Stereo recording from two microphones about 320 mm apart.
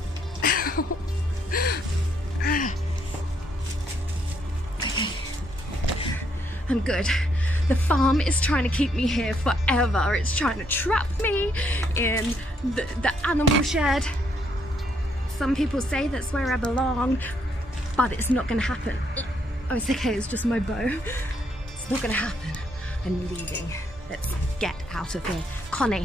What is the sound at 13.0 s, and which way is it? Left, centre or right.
Speech, centre.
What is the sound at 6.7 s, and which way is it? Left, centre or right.
Speech, centre.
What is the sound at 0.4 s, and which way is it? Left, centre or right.
Music, left.